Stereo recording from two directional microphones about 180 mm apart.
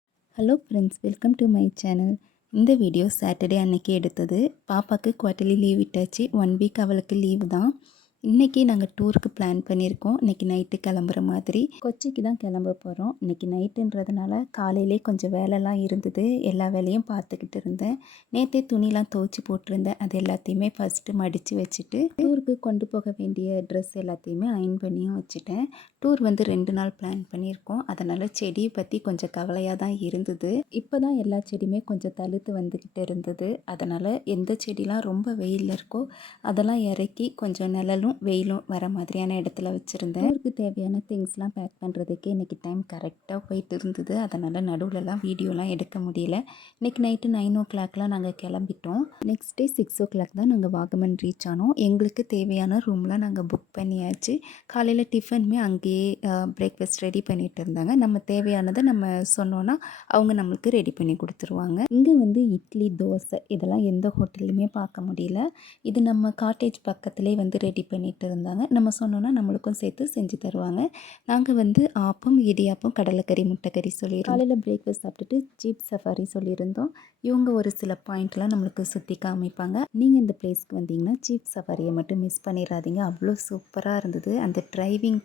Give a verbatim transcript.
Hello friends, welcome to my channel. இந்த video Saturday அன்னைக்கு எடுத்தது. பாப்பாவுக்கு குவார்ட்டர்லி லீவ் விட்டாச்சு. ஒன் வீக் அவளுக்கு லீவு தான். இன்றைக்கி நாங்கள் டூருக்கு பிளான் பண்ணியிருக்கோம். இன்றைக்கி நைட்டு கிளம்புற மாதிரி கொச்சிக்கு தான் கிளம்ப போகிறோம். இன்றைக்கி நைட்டுன்றதுனால காலையிலே கொஞ்சம் வேலைலாம் இருந்தது. எல்லா வேலையும் பார்த்துக்கிட்டு இருந்தேன். நேற்றே துணிலாம் துவைச்சி போட்டிருந்தேன். அது எல்லாத்தையுமே ஃபஸ்ட்டு மடித்து வச்சுட்டு டூருக்கு கொண்டு போக வேண்டிய ட்ரெஸ் எல்லாத்தையுமே அயன் பண்ணியும் வச்சுட்டேன். டூர் வந்து ரெண்டு நாள் பிளான் பண்ணியிருக்கோம். அதனால் செடியை பற்றி கொஞ்சம் கவலையாக தான் இருந்தது. இப்போ தான் எல்லா செடியுமே கொஞ்சம் தழுத்து வந்துக்கிட்டு இருந்தது. அதனால் எந்த செடிலாம் ரொம்ப வெயிலில் இருக்கோ அதெல்லாம் இறக்கி கொஞ்சம் நிழலும் வெயிலும் வர மாதிரியான இடத்துல வச்சுருந்தேன். ஊருக்கு தேவையான திங்ஸ்லாம் பேக் பண்ணுறதுக்கு இன்றைக்கி டைம் கரெக்டாக போயிட்டு இருந்தது. அதனால் நடுவில்லாம் வீடியோலாம் எடுக்க முடியல. இன்றைக்கி நைட்டு நைன் ஓ கிளாக்லாம் நாங்கள் கிளம்பிட்டோம். நெக்ஸ்ட் டே சிக்ஸ் ஓ கிளாக் தான் நாங்கள் வாகமன் ரீச் ஆனோம். எங்களுக்கு தேவையான ரூம்லாம் நாங்கள் புக் பண்ணியாச்சு. காலையில் டிஃபனுமே அங்கேயே பிரேக்ஃபாஸ்ட் ரெடி பண்ணிகிட்டு இருந்தாங்க. நம்ம தேவையானதை நம்ம சொன்னோன்னா அவங்க நம்மளுக்கு ரெடி பண்ணி கொடுத்துருவாங்க. இங்கே வந்து இட்லி, தோசை இதெல்லாம் எந்த ஹோட்டல்லையுமே பார்க்க முடியல. இது நம்ம காட்டேஜ் பக்கத்துலேயே வந்து ரெடி பண்ணிட்டு இருந்தாங்க. நம்ம சொன்னோன்னா நம்மளுக்கும் சேர்த்து செஞ்சு தருவாங்க. நாங்கள் வந்து ஆப்பம், இடியாப்பம், கடலைக்கறி, முட்டைக்கறி சொல்லியிருந்தோம். காலையில் பிரேக்ஃபாஸ்ட் சாப்பிட்டுட்டு ஜீப் சஃபாரி சொல்லியிருந்தோம். இவங்க ஒரு சில பாயிண்ட்லாம் நம்மளுக்கு சுற்றி காமிப்பாங்க. நீங்கள் இந்த பிளேஸ்க்கு வந்தீங்கன்னா ஜீப் சஃபாரியை மட்டும் மிஸ் பண்ணிடாதீங்க. அவ்வளோ சூப்பராக இருந்தது. அந்த டிரைவிங்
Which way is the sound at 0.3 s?
45° left (ahead or behind).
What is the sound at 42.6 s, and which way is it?
Speech, 25° left (ahead or behind).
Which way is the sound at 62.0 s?
35° left (ahead or behind).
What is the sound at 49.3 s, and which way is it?
Speech, 45° left (ahead or behind).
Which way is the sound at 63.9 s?
35° left (ahead or behind).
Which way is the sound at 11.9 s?
30° left (ahead or behind).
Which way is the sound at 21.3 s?
35° left (ahead or behind).